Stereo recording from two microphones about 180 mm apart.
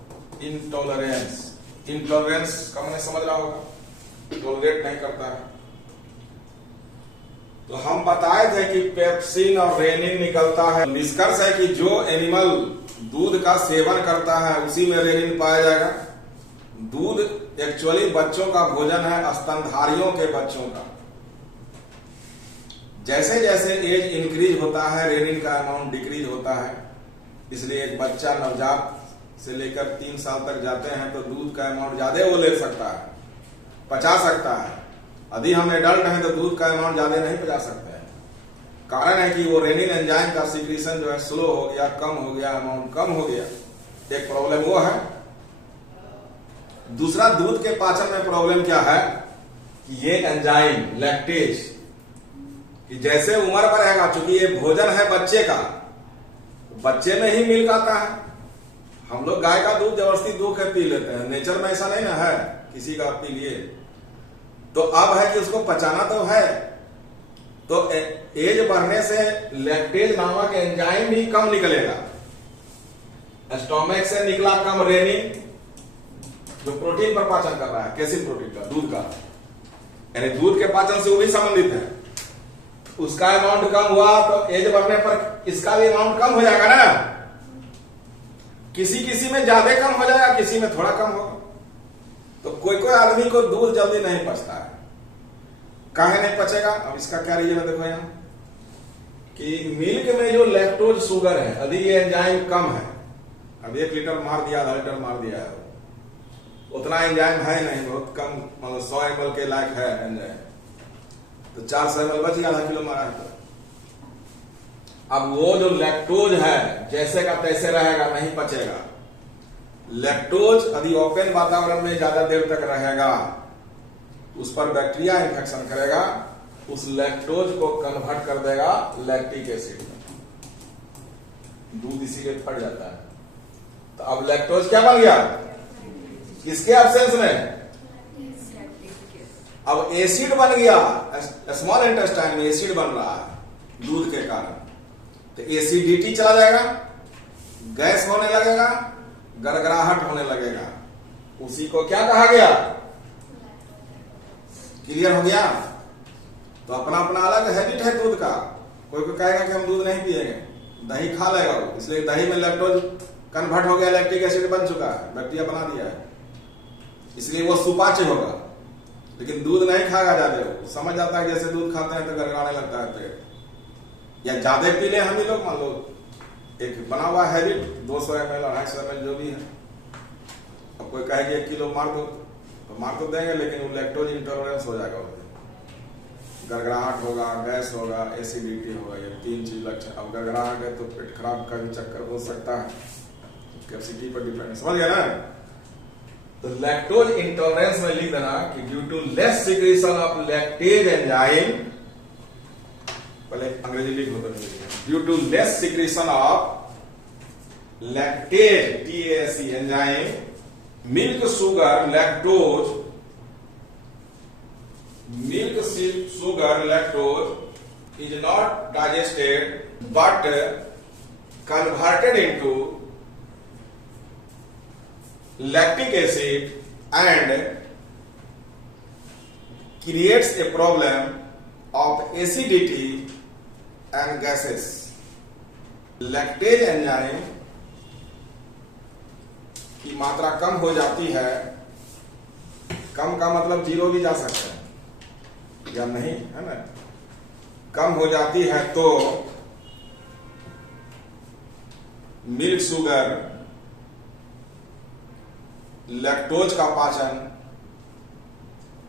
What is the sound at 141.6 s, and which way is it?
A man's voice, 20° left (ahead or behind).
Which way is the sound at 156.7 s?
20° left (ahead or behind).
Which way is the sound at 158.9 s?
20° left (ahead or behind).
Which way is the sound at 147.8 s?
20° left (ahead or behind).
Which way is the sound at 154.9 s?
20° left (ahead or behind).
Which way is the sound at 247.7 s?
15° left (ahead or behind).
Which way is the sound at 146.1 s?
20° left (ahead or behind).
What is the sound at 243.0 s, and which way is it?
A man's voice, 15° left (ahead or behind).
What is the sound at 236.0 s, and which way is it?
A man's voice, 20° left (ahead or behind).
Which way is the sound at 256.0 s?
25° left (ahead or behind).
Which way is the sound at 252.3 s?
20° left (ahead or behind).